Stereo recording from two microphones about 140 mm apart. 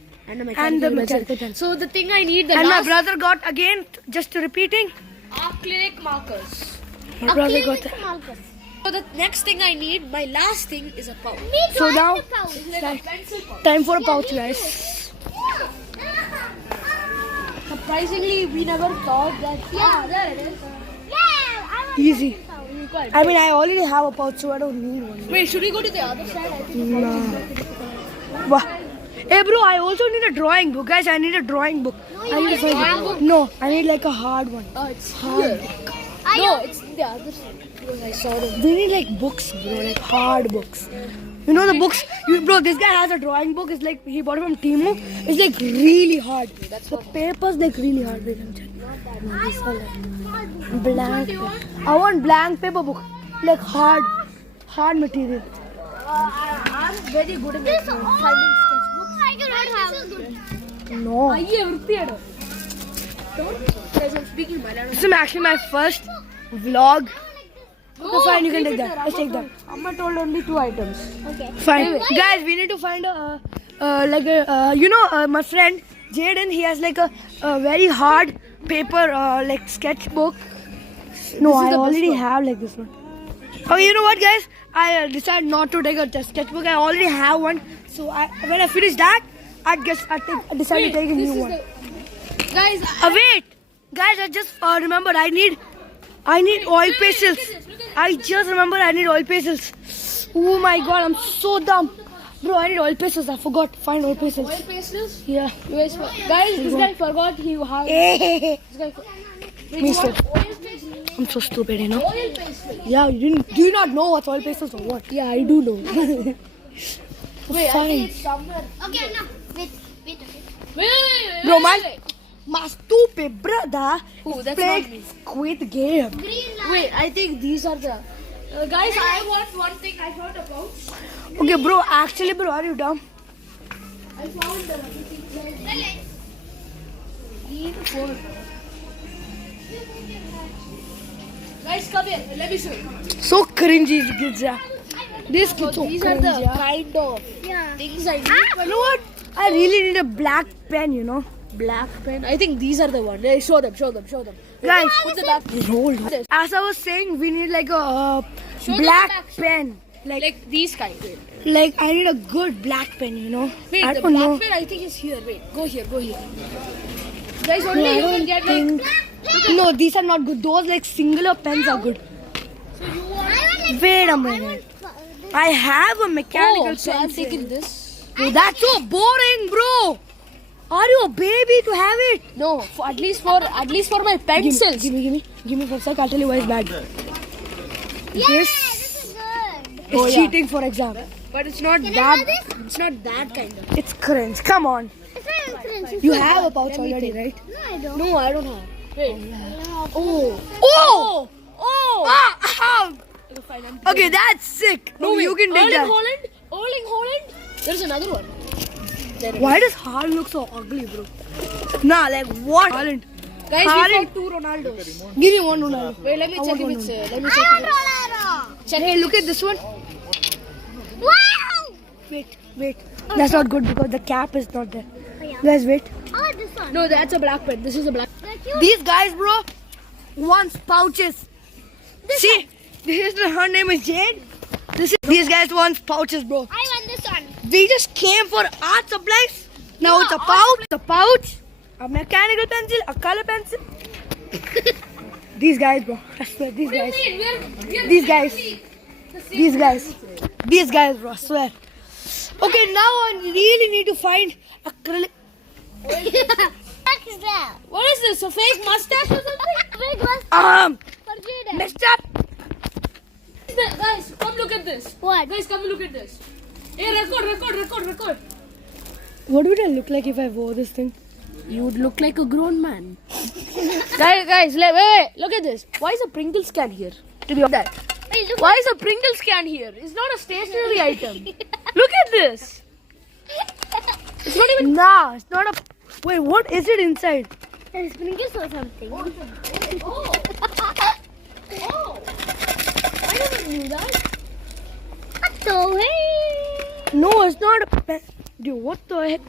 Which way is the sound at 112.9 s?
50° right (ahead or behind).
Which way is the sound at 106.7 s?
20° left (ahead or behind).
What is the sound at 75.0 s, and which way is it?
A woman's voice, 15° right (ahead or behind).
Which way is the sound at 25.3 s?
50° right (ahead or behind).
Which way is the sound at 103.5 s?
45° right (ahead or behind).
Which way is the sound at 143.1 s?
30° right (ahead or behind).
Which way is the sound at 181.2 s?
25° right (ahead or behind).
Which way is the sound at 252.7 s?
30° right (ahead or behind).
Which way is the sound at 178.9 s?
Centre (ahead or behind).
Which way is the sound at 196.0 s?
85° right.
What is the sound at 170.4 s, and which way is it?
Speech, 70° right (ahead or behind).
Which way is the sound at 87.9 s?
45° right (ahead or behind).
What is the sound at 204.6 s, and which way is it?
Speech, 10° right (ahead or behind).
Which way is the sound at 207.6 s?
50° right (ahead or behind).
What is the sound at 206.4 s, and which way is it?
Speech, 60° right (ahead or behind).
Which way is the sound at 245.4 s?
15° right (ahead or behind).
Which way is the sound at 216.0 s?
90° right.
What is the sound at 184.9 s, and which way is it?
A woman's voice, 35° right (ahead or behind).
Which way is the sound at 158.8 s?
35° right (ahead or behind).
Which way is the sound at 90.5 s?
25° right (ahead or behind).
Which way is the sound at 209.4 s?
10° right (ahead or behind).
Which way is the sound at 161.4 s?
85° right.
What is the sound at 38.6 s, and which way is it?
Speech, 60° right (ahead or behind).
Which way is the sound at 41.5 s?
10° right (ahead or behind).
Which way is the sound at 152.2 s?
90° right.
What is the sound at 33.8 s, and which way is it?
Speech, 50° right (ahead or behind).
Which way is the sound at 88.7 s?
25° right (ahead or behind).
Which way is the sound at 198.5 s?
40° right (ahead or behind).